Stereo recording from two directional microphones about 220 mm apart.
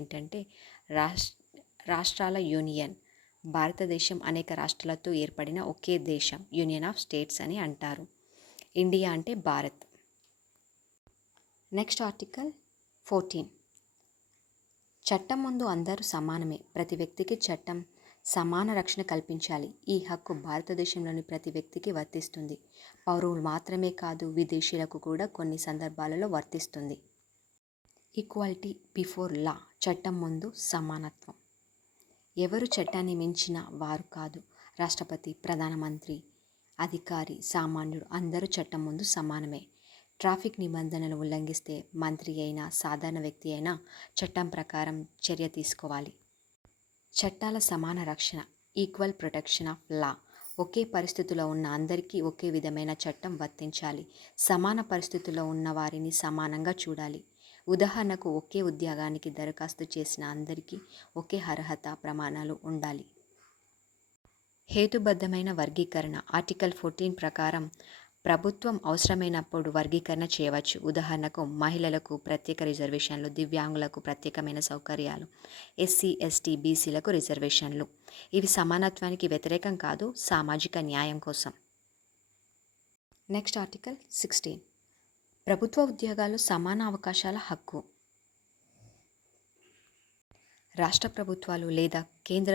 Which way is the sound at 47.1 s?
20° left (ahead or behind).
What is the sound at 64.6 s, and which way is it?
A woman's voice, 25° left (ahead or behind).